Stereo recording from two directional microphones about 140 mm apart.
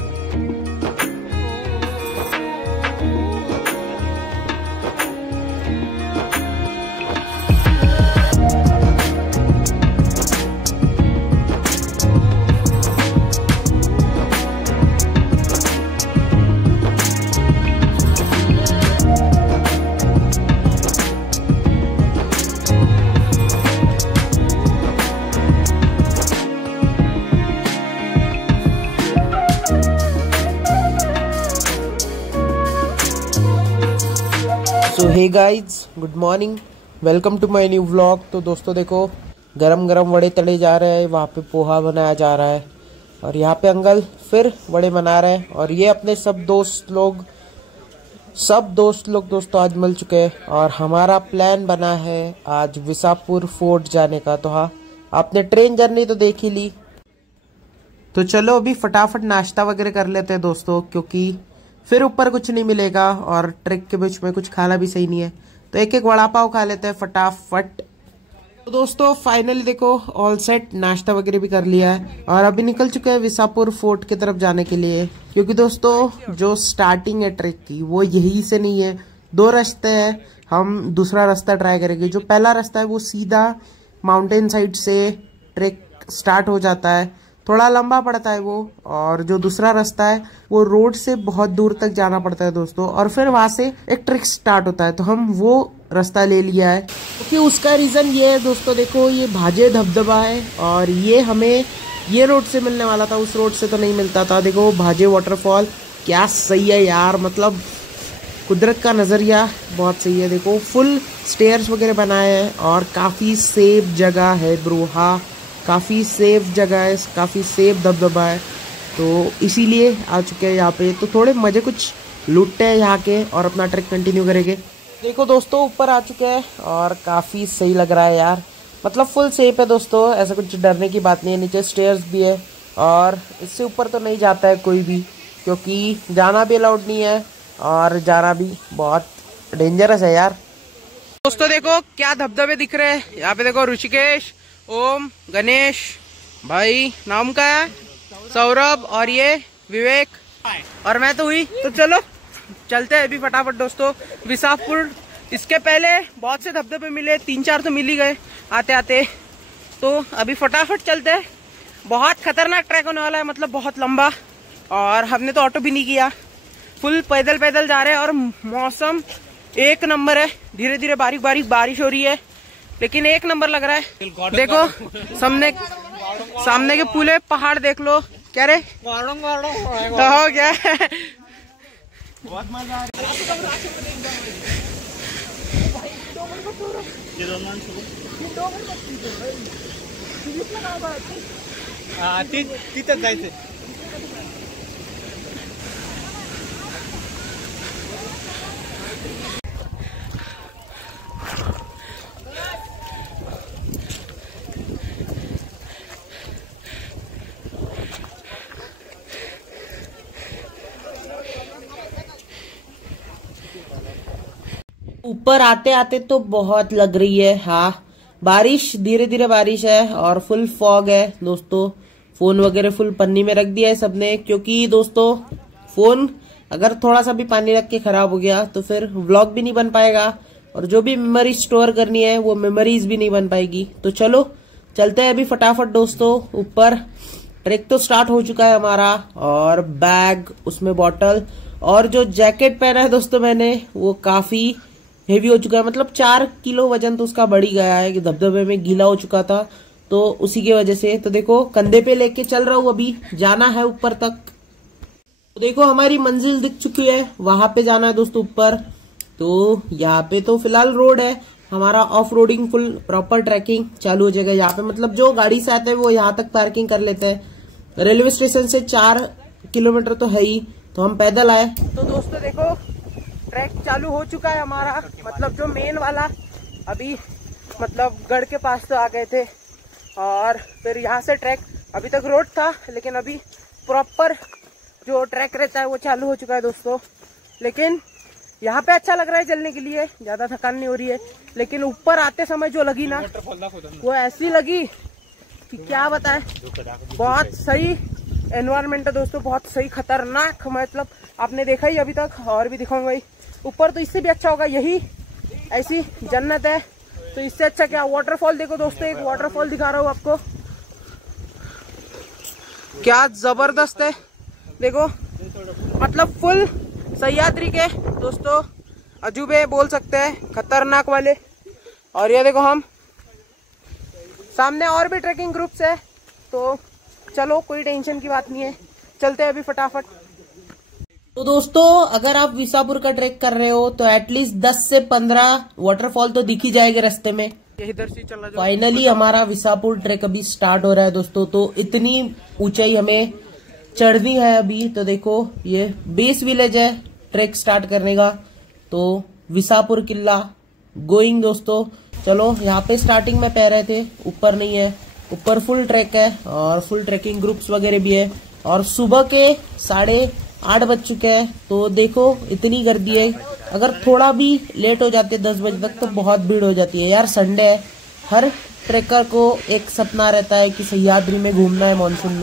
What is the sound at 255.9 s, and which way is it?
Speech, 35° right (ahead or behind).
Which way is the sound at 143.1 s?
10° left (ahead or behind).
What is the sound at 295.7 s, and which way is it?
Speech, 25° left (ahead or behind).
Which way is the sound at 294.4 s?
15° left (ahead or behind).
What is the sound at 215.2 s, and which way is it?
Speech, 40° right (ahead or behind).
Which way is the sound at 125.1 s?
40° right (ahead or behind).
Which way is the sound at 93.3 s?
25° right (ahead or behind).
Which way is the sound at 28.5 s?
Centre (ahead or behind).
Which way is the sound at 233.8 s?
35° right (ahead or behind).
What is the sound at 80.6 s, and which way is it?
Speech, 15° right (ahead or behind).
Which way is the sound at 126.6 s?
25° right (ahead or behind).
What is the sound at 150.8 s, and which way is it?
Speech, 5° left (ahead or behind).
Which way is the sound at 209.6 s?
20° left (ahead or behind).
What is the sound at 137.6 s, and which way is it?
Speech, 15° right (ahead or behind).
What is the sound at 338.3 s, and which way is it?
Speech, 35° right (ahead or behind).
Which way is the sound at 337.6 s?
10° left (ahead or behind).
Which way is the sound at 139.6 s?
25° right (ahead or behind).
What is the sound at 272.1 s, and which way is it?
Speech, 15° left (ahead or behind).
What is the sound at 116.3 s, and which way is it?
Speech, 20° right (ahead or behind).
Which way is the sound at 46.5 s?
35° right (ahead or behind).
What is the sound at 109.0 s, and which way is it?
A woman's voice, 30° right (ahead or behind).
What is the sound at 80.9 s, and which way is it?
A woman's voice, 30° right (ahead or behind).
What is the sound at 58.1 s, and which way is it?
Speech, 25° right (ahead or behind).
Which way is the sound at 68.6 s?
45° right (ahead or behind).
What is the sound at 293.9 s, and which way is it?
Speech, 25° left (ahead or behind).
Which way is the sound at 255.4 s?
35° right (ahead or behind).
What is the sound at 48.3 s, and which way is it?
Speech, 40° right (ahead or behind).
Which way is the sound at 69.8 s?
45° right (ahead or behind).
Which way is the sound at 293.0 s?
70° right (ahead or behind).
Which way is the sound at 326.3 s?
10° left (ahead or behind).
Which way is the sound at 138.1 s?
30° right (ahead or behind).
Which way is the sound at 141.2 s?
15° left (ahead or behind).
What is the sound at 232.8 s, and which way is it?
Speech, 35° right (ahead or behind).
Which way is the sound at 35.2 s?
45° right (ahead or behind).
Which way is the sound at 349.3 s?
35° right (ahead or behind).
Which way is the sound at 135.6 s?
35° right (ahead or behind).